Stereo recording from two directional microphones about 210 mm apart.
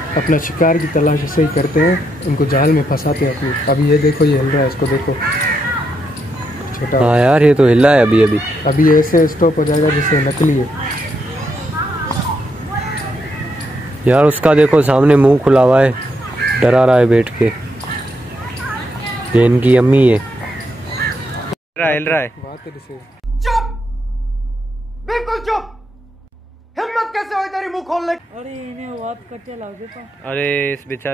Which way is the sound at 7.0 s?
5° right (ahead or behind).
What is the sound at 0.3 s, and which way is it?
Speech, 40° left (ahead or behind).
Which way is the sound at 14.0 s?
5° right (ahead or behind).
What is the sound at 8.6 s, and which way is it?
Speech, 40° left (ahead or behind).